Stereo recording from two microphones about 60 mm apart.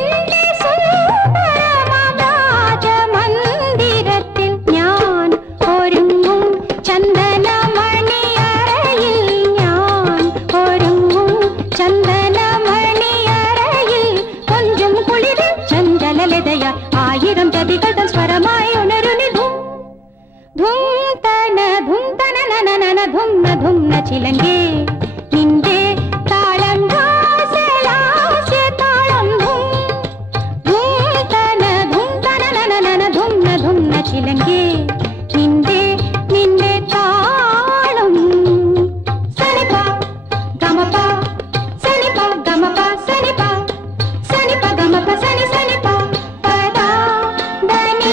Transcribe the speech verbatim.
ചിലങ്കേ നിന്റെ താളം ലാസ്യ താളം ധും തന ധും തന നന ധും ധും ചിലങ്കേ നിന്റെ നിന്റെ താളം സനിപ ഗമപ സനിപ ഗമപ സനിപ സനിപ ഗമപ സനി സനിപ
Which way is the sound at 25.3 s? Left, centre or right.
Right.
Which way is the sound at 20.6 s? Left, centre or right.
Right.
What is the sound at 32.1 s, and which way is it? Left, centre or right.
Music, right.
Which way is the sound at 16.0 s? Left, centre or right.
Right.